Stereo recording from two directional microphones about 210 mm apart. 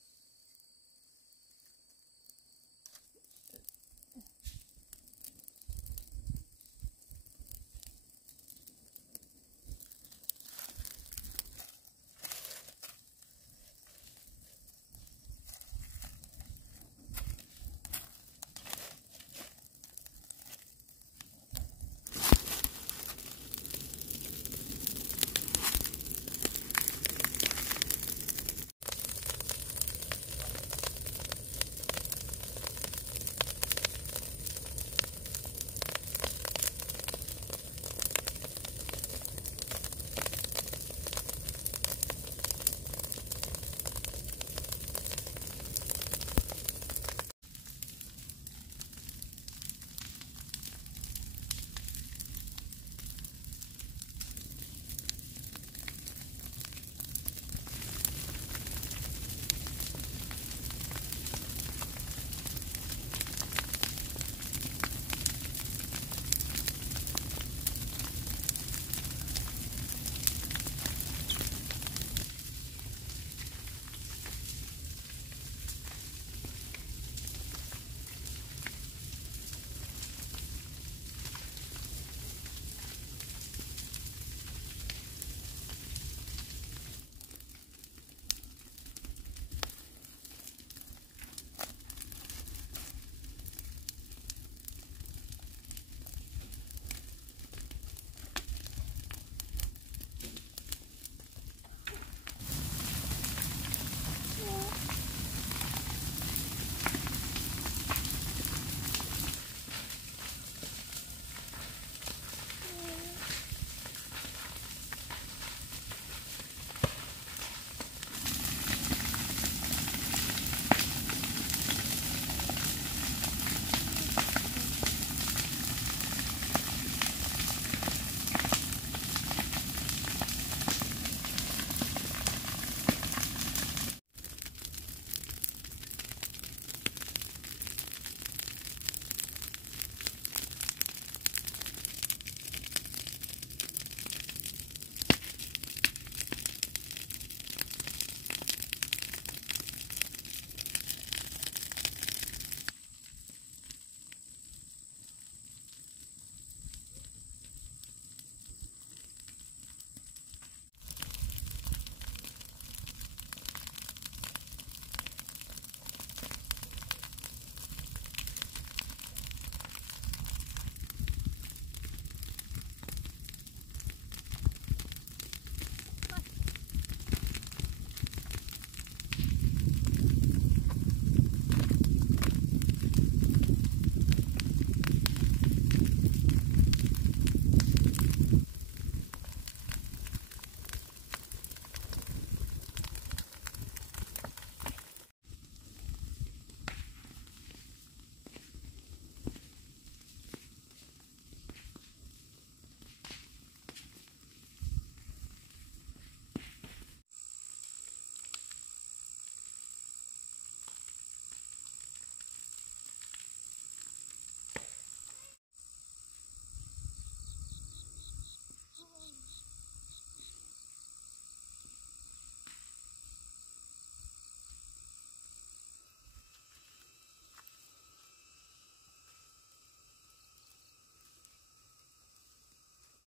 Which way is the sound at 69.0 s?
Centre (ahead or behind).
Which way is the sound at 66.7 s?
50° right (ahead or behind).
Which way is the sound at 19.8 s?
15° left (ahead or behind).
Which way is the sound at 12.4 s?
Centre (ahead or behind).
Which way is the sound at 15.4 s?
15° left (ahead or behind).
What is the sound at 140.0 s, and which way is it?
Crumpling, 5° right (ahead or behind).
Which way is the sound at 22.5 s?
Centre (ahead or behind).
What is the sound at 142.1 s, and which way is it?
Crumpling, 35° left (ahead or behind).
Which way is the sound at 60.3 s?
Centre (ahead or behind).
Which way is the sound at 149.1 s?
35° left (ahead or behind).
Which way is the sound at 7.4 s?
Centre (ahead or behind).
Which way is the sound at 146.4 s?
35° left (ahead or behind).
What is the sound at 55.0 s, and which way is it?
Crumpling, 50° right (ahead or behind).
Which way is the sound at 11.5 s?
15° left (ahead or behind).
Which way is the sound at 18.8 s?
Centre (ahead or behind).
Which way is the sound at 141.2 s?
10° left (ahead or behind).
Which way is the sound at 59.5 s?
50° right (ahead or behind).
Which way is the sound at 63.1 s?
Centre (ahead or behind).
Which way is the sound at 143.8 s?
40° left (ahead or behind).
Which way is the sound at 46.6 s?
5° left (ahead or behind).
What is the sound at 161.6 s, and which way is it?
Crumpling, 30° left (ahead or behind).